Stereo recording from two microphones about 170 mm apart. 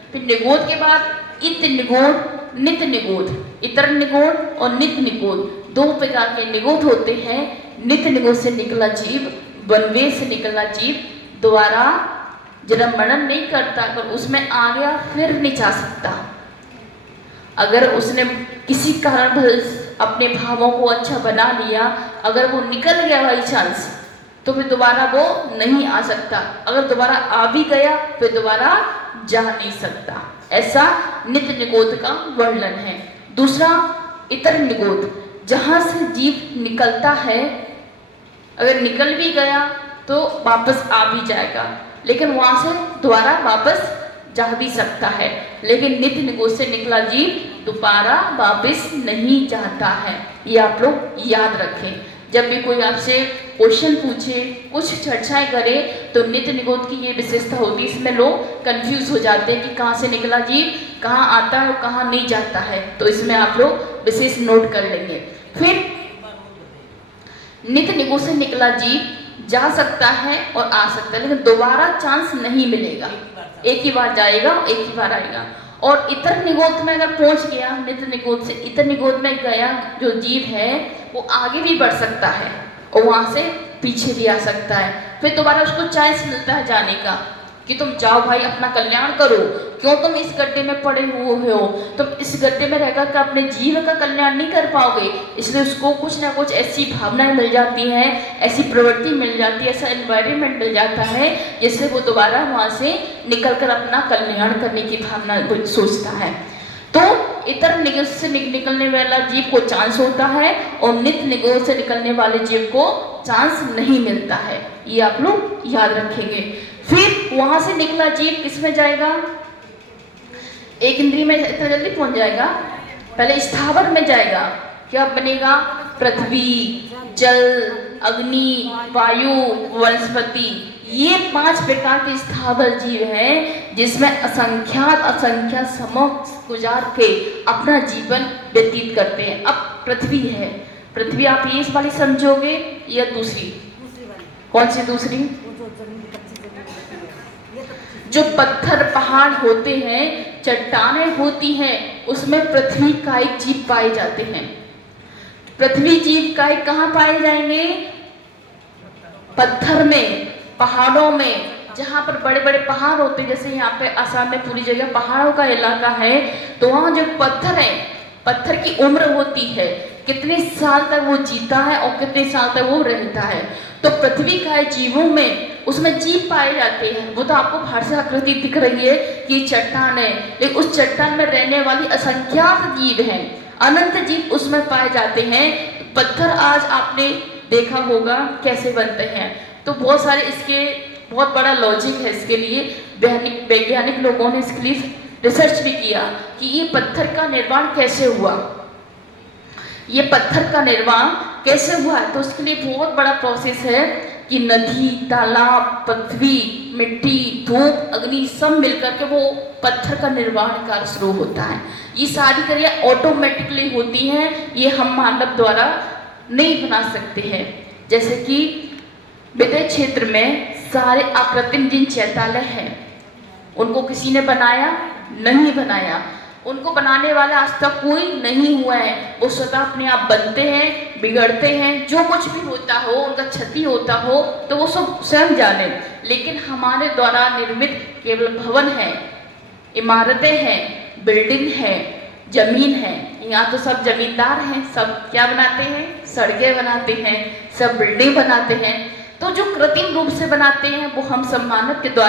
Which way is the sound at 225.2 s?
15° left (ahead or behind).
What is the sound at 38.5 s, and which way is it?
A man's voice, 20° left (ahead or behind).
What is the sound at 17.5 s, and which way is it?
A woman's voice, 20° left (ahead or behind).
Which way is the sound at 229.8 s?
15° left (ahead or behind).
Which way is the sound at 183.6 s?
15° left (ahead or behind).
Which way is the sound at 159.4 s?
15° left (ahead or behind).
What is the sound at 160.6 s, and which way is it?
A woman's voice, 15° left (ahead or behind).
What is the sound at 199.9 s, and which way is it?
A woman's voice, 15° left (ahead or behind).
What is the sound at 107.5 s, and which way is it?
A woman's voice, 20° left (ahead or behind).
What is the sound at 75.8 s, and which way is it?
A woman's voice, 20° left (ahead or behind).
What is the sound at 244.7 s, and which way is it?
A woman's voice, 15° left (ahead or behind).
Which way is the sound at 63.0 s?
20° left (ahead or behind).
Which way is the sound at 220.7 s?
15° left (ahead or behind).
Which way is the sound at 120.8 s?
15° left (ahead or behind).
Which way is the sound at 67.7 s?
20° left (ahead or behind).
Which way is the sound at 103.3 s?
20° left (ahead or behind).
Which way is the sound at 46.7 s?
20° left (ahead or behind).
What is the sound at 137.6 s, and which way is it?
A woman's voice, 15° left (ahead or behind).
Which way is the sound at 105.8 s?
20° left (ahead or behind).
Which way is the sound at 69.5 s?
20° left (ahead or behind).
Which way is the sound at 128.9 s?
15° left (ahead or behind).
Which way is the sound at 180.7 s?
20° left (ahead or behind).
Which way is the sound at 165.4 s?
20° left (ahead or behind).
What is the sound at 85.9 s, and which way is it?
A woman's voice, 20° left (ahead or behind).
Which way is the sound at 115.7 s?
20° left (ahead or behind).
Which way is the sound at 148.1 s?
20° left (ahead or behind).